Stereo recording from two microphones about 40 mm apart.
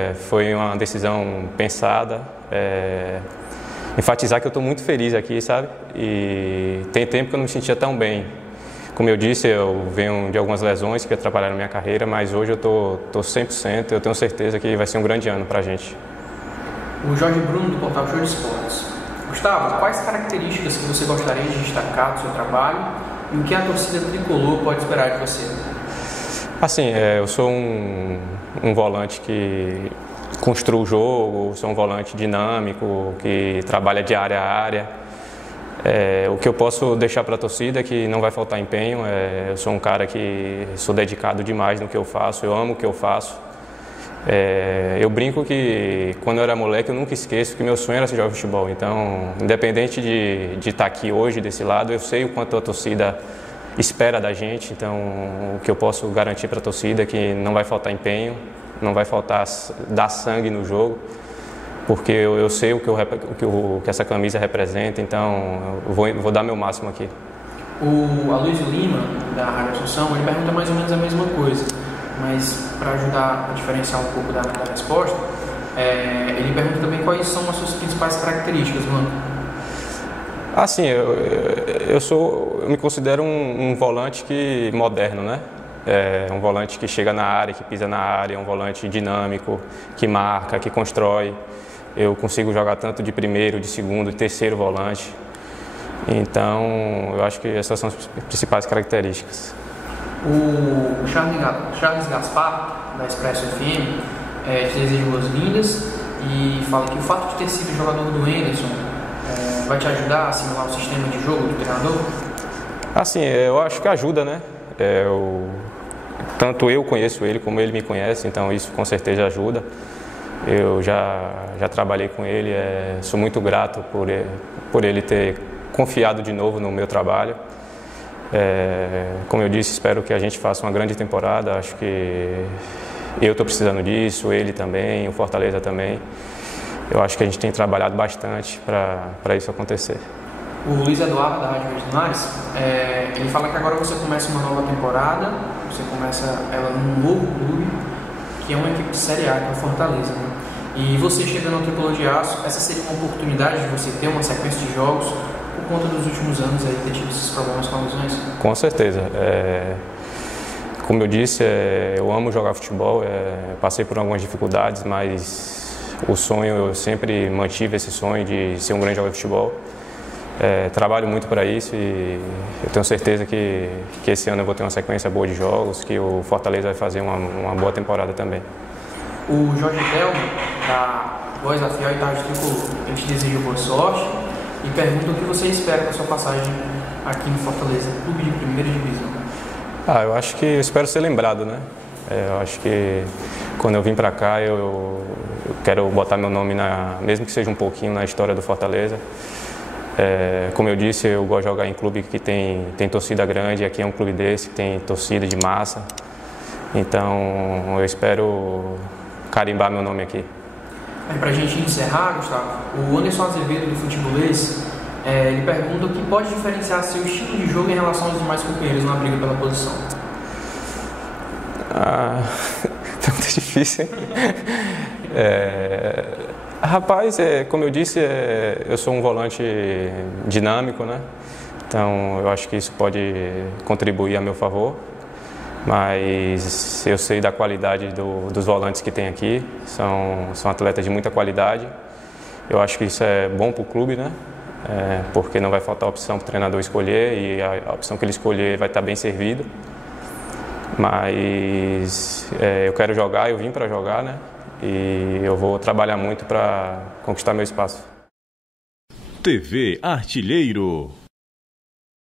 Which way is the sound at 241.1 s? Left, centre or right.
Centre.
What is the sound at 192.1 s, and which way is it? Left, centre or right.
Speech, centre.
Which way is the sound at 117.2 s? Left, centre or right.
Centre.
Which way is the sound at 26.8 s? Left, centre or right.
Centre.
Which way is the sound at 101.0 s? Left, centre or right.
Left.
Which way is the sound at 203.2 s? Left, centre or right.
Centre.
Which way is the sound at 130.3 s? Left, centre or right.
Centre.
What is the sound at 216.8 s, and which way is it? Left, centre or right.
A woman's voice, right.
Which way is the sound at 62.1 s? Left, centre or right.
Centre.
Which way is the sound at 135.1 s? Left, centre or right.
Centre.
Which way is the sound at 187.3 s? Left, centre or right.
Centre.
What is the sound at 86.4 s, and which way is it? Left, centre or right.
A man's voice, centre.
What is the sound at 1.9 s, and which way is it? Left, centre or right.
Speech, centre.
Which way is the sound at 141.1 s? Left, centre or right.
Right.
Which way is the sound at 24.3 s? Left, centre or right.
Right.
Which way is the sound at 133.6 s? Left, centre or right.
Centre.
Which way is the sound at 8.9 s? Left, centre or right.
Centre.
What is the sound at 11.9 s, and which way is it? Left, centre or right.
Speech, centre.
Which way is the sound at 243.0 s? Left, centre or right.
Centre.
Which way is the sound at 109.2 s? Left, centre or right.
Left.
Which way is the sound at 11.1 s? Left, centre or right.
Centre.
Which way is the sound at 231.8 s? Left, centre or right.
Centre.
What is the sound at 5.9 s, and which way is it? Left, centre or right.
Mantra, centre.